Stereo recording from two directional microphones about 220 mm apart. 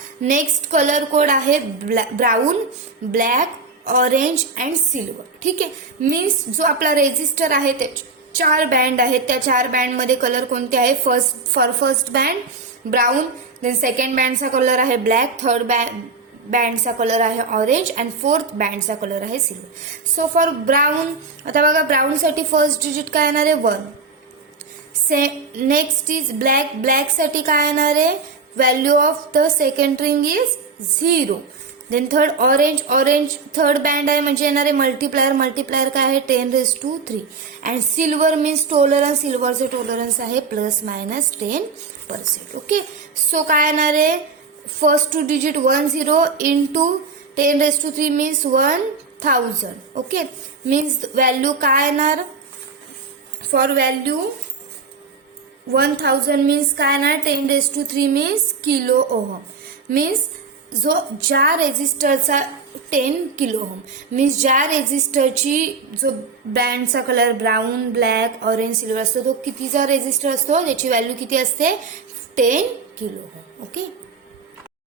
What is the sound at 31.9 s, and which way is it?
A woman's voice, 35° right (ahead or behind).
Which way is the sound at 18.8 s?
35° right (ahead or behind).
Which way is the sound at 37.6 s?
35° right (ahead or behind).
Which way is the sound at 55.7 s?
45° right (ahead or behind).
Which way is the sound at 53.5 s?
45° right (ahead or behind).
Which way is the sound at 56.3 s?
45° right (ahead or behind).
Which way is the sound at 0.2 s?
35° right (ahead or behind).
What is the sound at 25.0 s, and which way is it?
A woman's voice, 40° right (ahead or behind).